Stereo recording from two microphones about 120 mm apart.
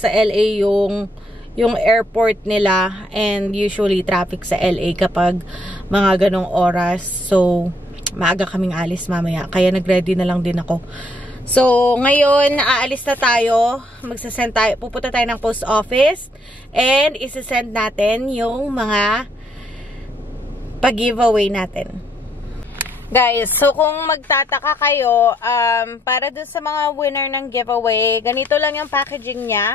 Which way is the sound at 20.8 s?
10° right (ahead or behind).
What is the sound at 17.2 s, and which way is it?
Speech, 10° left (ahead or behind).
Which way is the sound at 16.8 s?
10° right (ahead or behind).